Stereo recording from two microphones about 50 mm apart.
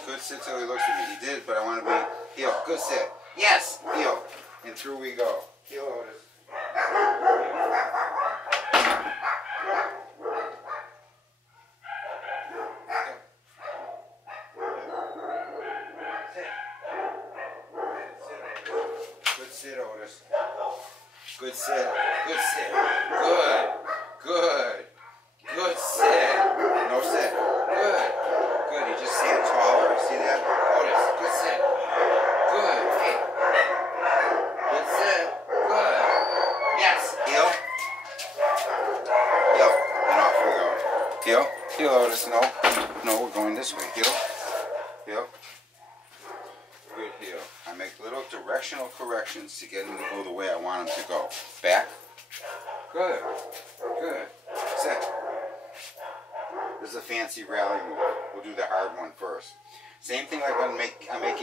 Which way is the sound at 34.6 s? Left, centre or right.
Centre.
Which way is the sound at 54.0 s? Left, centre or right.
Right.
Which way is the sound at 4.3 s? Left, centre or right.
Centre.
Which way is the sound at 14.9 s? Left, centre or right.
Right.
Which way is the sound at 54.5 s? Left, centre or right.
Centre.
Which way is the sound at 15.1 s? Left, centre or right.
Centre.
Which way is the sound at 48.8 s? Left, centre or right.
Centre.